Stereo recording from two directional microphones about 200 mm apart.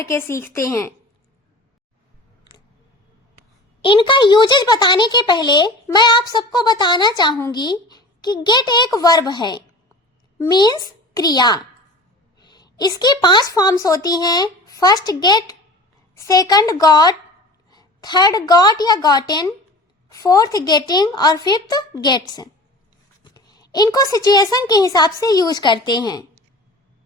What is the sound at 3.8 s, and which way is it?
A woman's voice, 25° left (ahead or behind).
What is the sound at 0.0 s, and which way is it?
A woman's voice, 15° left (ahead or behind).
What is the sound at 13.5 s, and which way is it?
A woman's voice, 20° left (ahead or behind).